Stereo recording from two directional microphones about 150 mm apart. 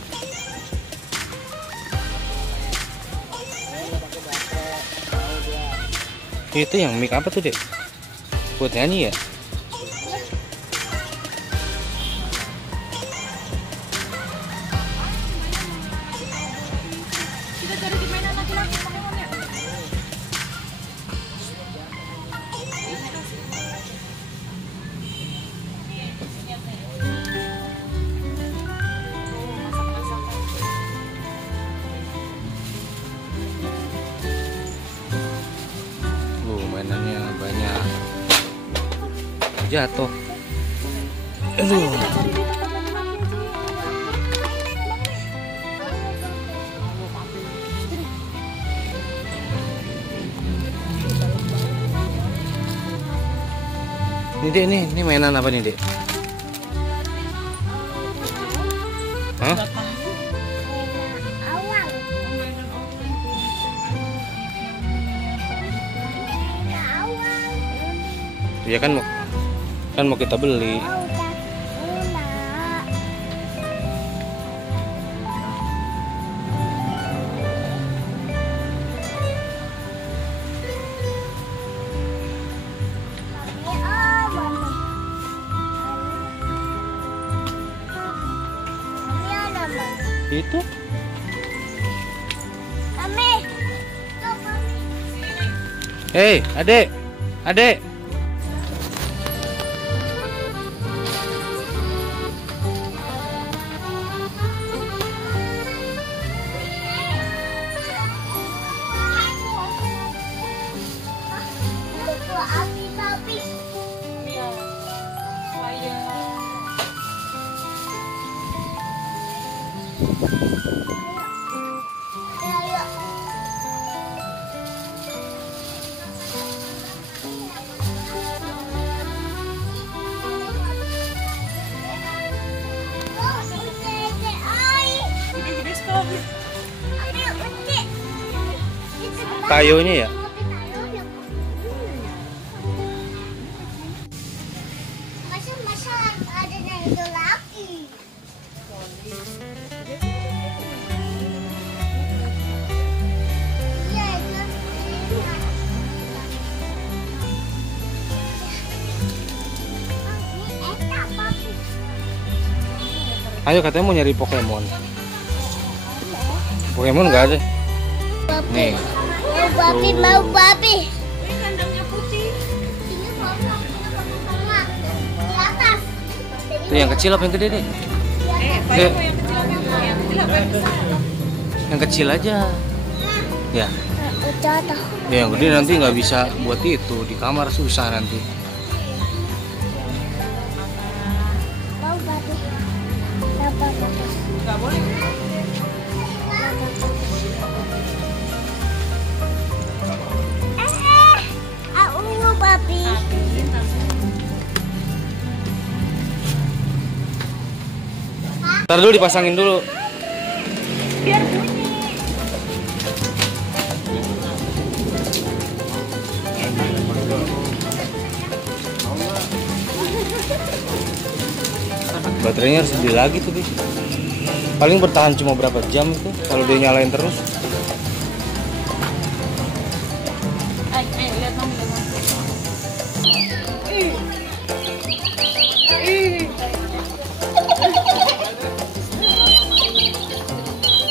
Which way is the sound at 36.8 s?
Centre (ahead or behind).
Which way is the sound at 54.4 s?
15° left (ahead or behind).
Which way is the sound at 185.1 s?
5° right (ahead or behind).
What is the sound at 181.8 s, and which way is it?
Speech, centre (ahead or behind).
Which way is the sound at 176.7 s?
Centre (ahead or behind).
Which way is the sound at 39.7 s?
10° left (ahead or behind).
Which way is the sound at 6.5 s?
Centre (ahead or behind).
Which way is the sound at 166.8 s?
5° left (ahead or behind).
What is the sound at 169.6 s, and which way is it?
Music, 30° left (ahead or behind).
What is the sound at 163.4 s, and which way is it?
Speech, centre (ahead or behind).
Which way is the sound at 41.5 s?
15° left (ahead or behind).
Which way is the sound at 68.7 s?
5° left (ahead or behind).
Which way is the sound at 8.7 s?
10° left (ahead or behind).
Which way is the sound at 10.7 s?
Centre (ahead or behind).